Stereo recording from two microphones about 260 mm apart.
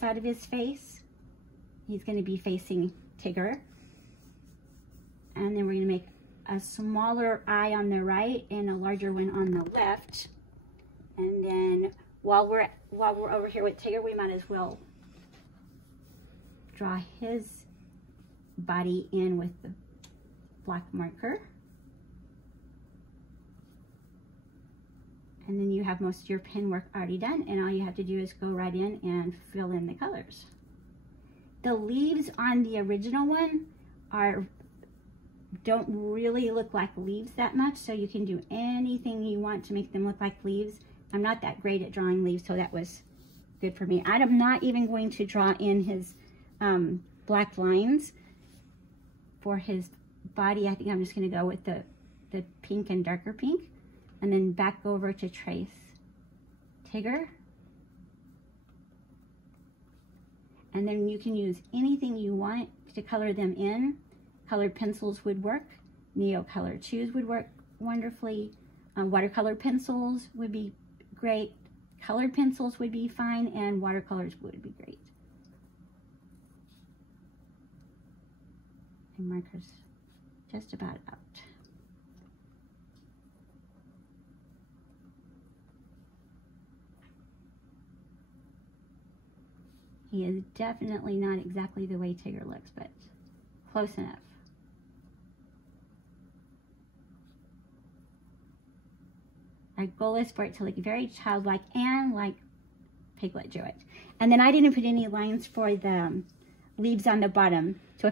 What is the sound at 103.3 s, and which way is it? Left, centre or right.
A woman's voice, right.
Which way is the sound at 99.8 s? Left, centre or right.
Right.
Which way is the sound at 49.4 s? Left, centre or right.
Right.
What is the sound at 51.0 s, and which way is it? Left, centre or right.
A woman's voice, right.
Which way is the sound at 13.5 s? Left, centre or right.
Right.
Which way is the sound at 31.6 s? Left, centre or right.
Right.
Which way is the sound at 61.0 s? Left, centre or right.
Right.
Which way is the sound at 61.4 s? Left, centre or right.
Right.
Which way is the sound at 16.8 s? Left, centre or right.
Right.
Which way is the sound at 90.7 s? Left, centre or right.
Right.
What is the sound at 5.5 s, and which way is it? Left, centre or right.
Speech, right.